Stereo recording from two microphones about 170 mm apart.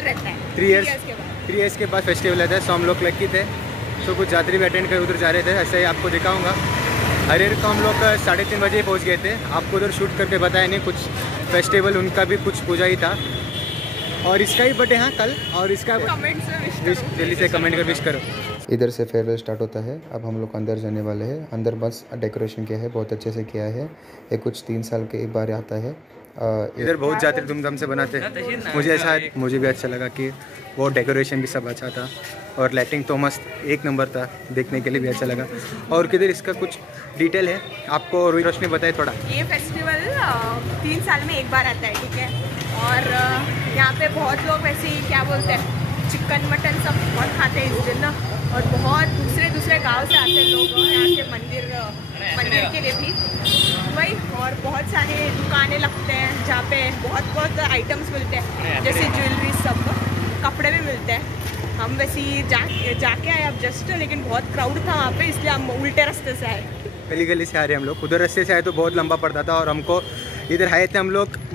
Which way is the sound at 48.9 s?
20° right (ahead or behind).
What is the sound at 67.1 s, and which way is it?
Speech, 10° left (ahead or behind).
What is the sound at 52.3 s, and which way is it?
Vehicle, 70° right (ahead or behind).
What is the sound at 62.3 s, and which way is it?
Speech, 25° right (ahead or behind).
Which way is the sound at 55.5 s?
25° right (ahead or behind).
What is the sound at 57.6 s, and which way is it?
Vehicle, 25° right (ahead or behind).